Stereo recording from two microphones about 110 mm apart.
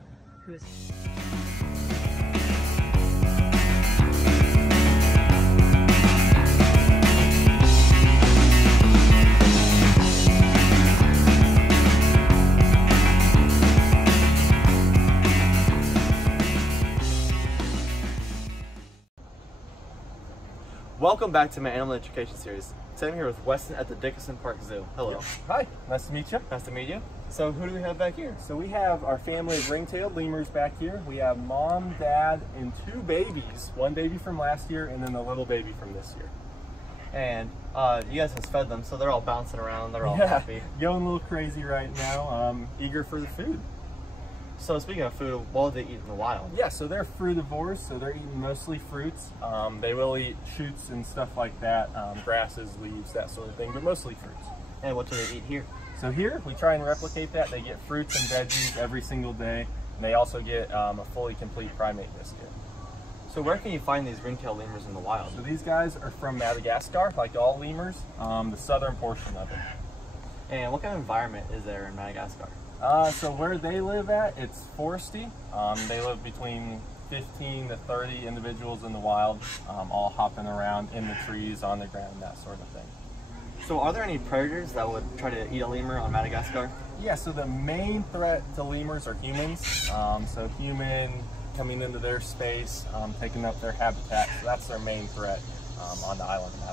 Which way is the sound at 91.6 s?
35° left (ahead or behind).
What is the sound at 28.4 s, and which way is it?
Speech, 25° left (ahead or behind).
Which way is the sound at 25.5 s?
25° left (ahead or behind).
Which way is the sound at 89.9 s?
30° left (ahead or behind).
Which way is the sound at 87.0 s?
25° left (ahead or behind).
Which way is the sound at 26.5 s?
5° left (ahead or behind).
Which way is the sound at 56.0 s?
25° left (ahead or behind).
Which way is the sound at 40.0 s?
20° left (ahead or behind).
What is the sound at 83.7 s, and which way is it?
Speech, centre (ahead or behind).